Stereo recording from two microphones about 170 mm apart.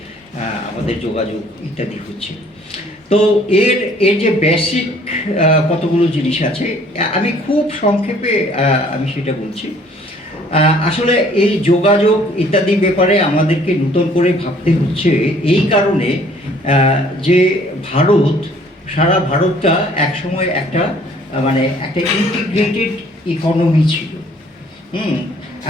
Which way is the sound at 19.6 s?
35° left (ahead or behind).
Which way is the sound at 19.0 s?
50° left (ahead or behind).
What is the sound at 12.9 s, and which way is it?
Speech, 35° left (ahead or behind).